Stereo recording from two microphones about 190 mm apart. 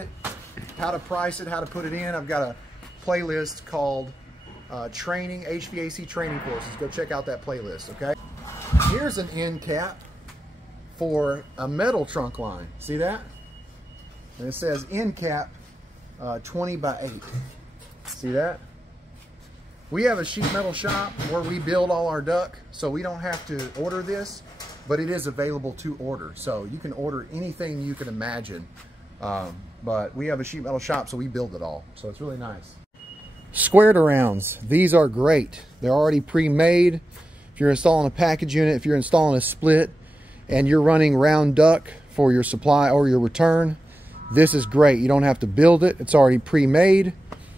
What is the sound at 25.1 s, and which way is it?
Speech, 10° right (ahead or behind).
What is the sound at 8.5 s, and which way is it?
Dog, 15° left (ahead or behind).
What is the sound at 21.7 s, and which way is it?
Speech, 25° right (ahead or behind).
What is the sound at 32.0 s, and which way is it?
Speech, 15° right (ahead or behind).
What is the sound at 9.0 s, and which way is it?
Speech, 20° right (ahead or behind).